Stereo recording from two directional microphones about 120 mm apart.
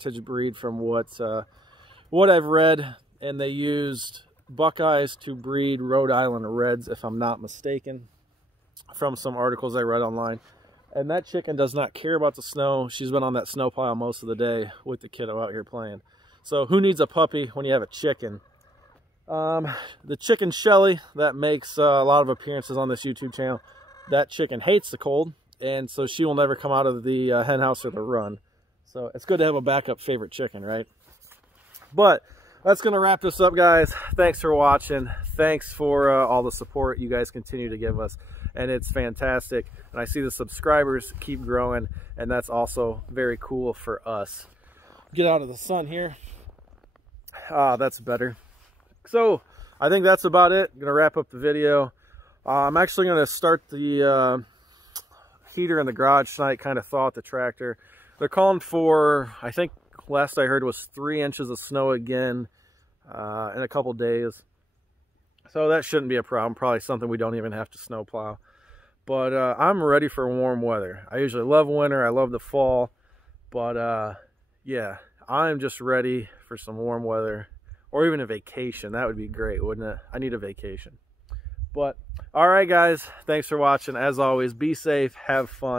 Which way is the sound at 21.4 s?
40° right (ahead or behind).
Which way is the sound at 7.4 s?
90° right.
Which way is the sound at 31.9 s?
30° right (ahead or behind).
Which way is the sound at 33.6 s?
25° right (ahead or behind).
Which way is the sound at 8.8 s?
35° right (ahead or behind).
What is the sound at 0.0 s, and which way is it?
Speech, 45° right (ahead or behind).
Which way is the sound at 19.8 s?
40° right (ahead or behind).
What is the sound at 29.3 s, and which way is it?
Speech, 55° right (ahead or behind).